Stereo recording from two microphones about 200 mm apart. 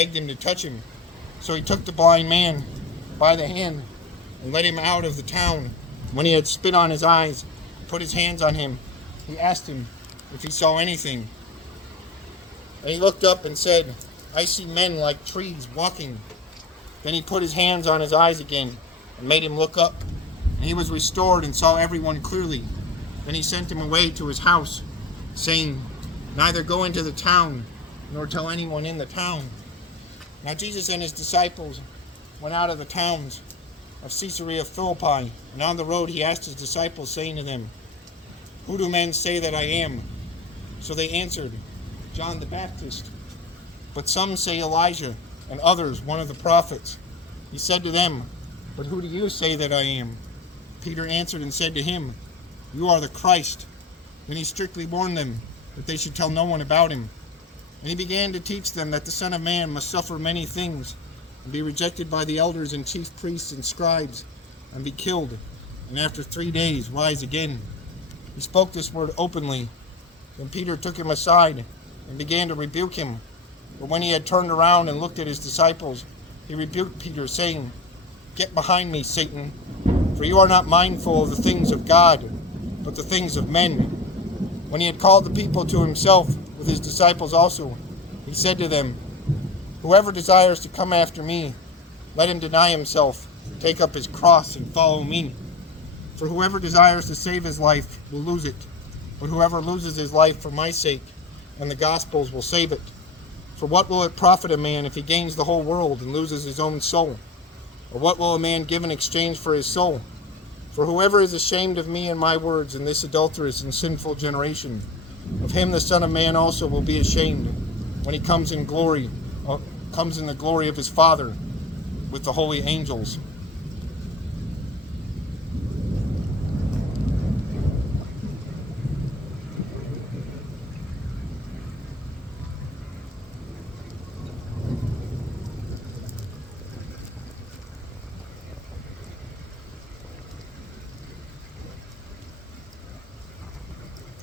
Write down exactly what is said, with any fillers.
begged him to touch him. So he took the blind man by the hand and led him out of the town. When he had spit on his eyes, put his hands on him, he asked him if he saw anything. And he looked up and said, I see men like trees walking. Then he put his hands on his eyes again and made him look up. And he was restored and saw everyone clearly. Then he sent him away to his house, saying, neither go into the town, nor tell anyone in the town. Now Jesus and his disciples went out of the towns of Caesarea Philippi, and on the road he asked his disciples, saying to them, who do men say that I am? So they answered, John the Baptist. But some say Elijah, and others one of the prophets. He said to them, but who do you say that I am? Peter answered and said to him, you are the Christ. Then he strictly warned them that they should tell no one about him. And he began to teach them that the Son of Man must suffer many things, and be rejected by the elders and chief priests and scribes, and be killed, and after three days rise again. He spoke this word openly. Then Peter took him aside and began to rebuke him. But when he had turned around and looked at his disciples, he rebuked Peter, saying, get behind me, Satan, for you are not mindful of the things of God, but the things of men. When he had called the people to himself, with his disciples also, he said to them, whoever desires to come after me, let him deny himself, take up his cross, and follow me. For whoever desires to save his life will lose it, but whoever loses his life for my sake and the gospel's will save it. For what will it profit a man if he gains the whole world and loses his own soul? Or what will a man give in exchange for his soul? For whoever is ashamed of me and my words in this adulterous and sinful generation, of him the Son of Man also will be ashamed when he comes in glory, uh, comes in the glory of his Father with the holy angels.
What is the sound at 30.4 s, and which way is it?
Speech, 30° left (ahead or behind).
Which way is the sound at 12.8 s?
25° left (ahead or behind).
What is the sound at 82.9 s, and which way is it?
A man's voice, 30° left (ahead or behind).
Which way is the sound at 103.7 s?
30° left (ahead or behind).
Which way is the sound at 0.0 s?
35° left (ahead or behind).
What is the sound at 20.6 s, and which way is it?
Speech, 30° left (ahead or behind).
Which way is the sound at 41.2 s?
35° left (ahead or behind).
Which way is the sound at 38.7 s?
35° left (ahead or behind).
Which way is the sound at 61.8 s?
35° left (ahead or behind).